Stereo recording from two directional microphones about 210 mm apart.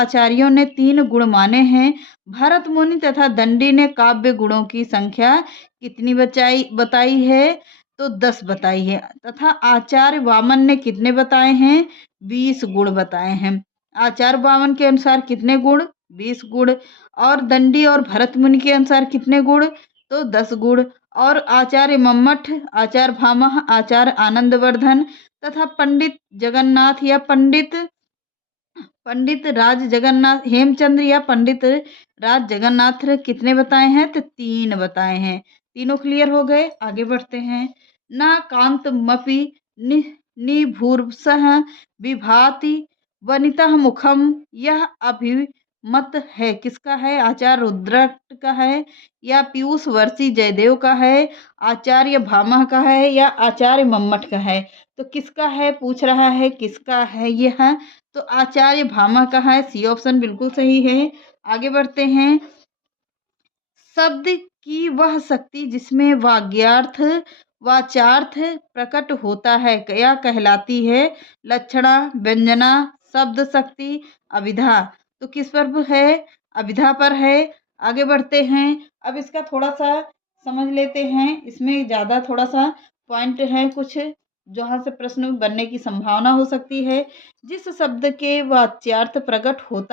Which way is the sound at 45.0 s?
50° left (ahead or behind).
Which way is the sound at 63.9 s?
50° left (ahead or behind).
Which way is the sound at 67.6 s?
50° left (ahead or behind).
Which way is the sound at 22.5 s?
50° left (ahead or behind).